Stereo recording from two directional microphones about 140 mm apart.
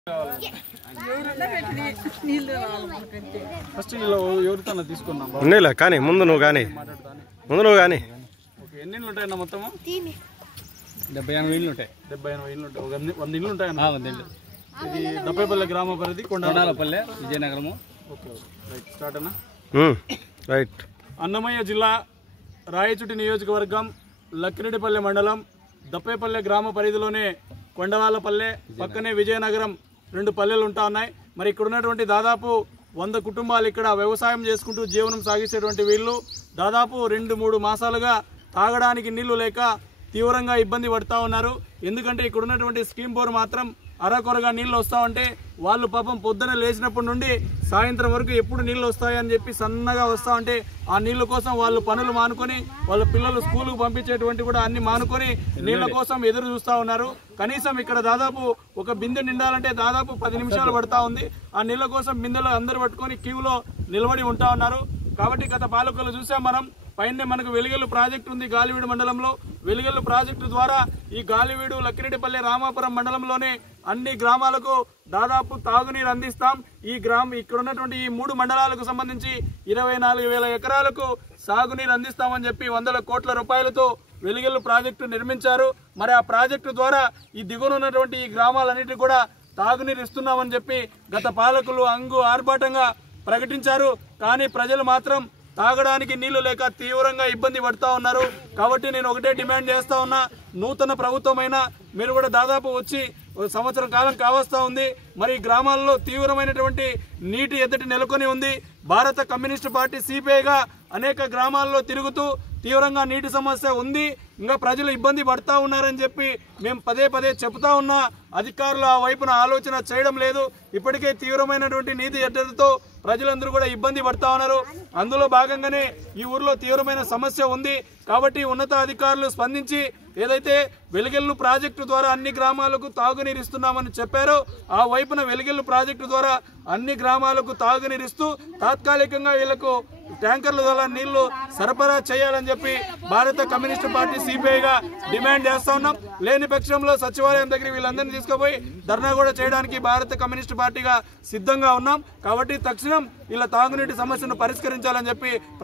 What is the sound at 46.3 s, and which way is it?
A man's voice, 25° right (ahead or behind).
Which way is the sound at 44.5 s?
40° right (ahead or behind).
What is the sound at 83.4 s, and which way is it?
Speech, 35° right (ahead or behind).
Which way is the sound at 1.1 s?
90° right.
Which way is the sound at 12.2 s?
25° right (ahead or behind).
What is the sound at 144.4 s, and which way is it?
Speech, 40° right (ahead or behind).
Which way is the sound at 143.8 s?
5° right (ahead or behind).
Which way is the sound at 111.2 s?
25° right (ahead or behind).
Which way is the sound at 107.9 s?
30° right (ahead or behind).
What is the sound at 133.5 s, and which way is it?
Speech, 35° right (ahead or behind).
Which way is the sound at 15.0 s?
25° right (ahead or behind).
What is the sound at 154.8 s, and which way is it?
Speech, 40° right (ahead or behind).